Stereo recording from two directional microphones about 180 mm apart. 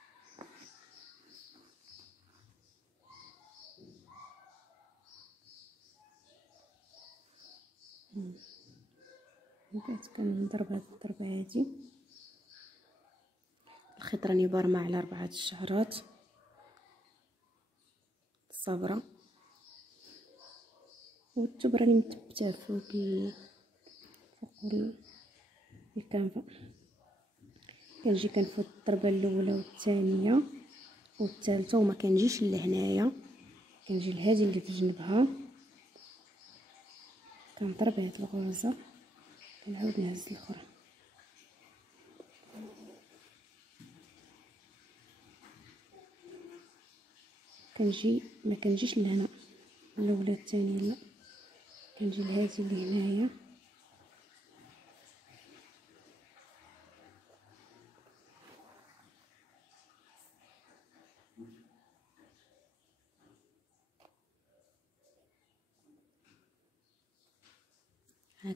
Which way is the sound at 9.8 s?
30° right (ahead or behind).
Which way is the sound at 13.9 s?
25° right (ahead or behind).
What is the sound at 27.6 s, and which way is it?
A woman's voice, 30° right (ahead or behind).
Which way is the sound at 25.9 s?
30° right (ahead or behind).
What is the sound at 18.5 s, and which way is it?
Speech, 25° right (ahead or behind).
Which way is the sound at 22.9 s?
20° right (ahead or behind).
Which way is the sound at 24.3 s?
35° right (ahead or behind).